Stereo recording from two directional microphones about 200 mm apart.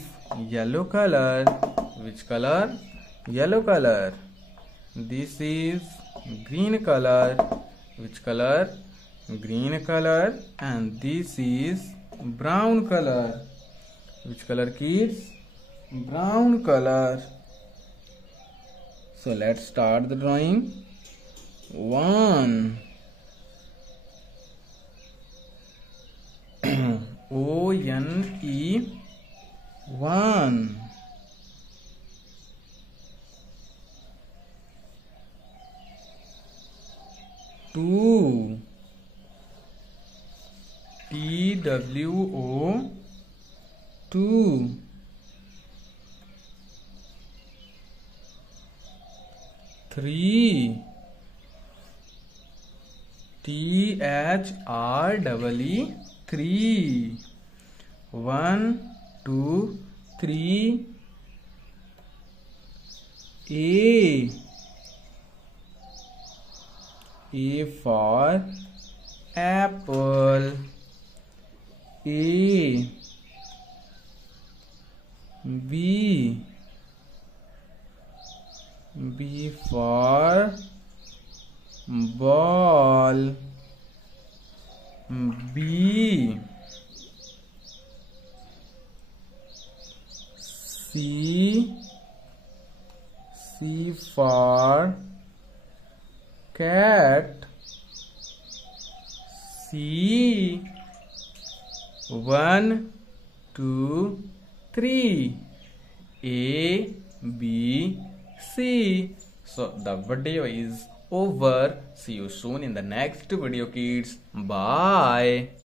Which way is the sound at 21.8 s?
50° right (ahead or behind).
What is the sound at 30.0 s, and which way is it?
Speech, 25° right (ahead or behind).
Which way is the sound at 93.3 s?
25° right (ahead or behind).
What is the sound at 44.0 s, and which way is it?
Speech, 45° right (ahead or behind).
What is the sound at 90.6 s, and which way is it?
Speech, 25° right (ahead or behind).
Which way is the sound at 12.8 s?
15° left (ahead or behind).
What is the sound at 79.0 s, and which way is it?
Speech, 30° right (ahead or behind).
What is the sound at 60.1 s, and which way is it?
Speech, 30° right (ahead or behind).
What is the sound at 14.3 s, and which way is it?
Speech, 10° left (ahead or behind).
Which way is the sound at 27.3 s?
5° left (ahead or behind).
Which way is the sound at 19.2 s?
50° right (ahead or behind).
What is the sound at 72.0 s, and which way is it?
Speech, 15° right (ahead or behind).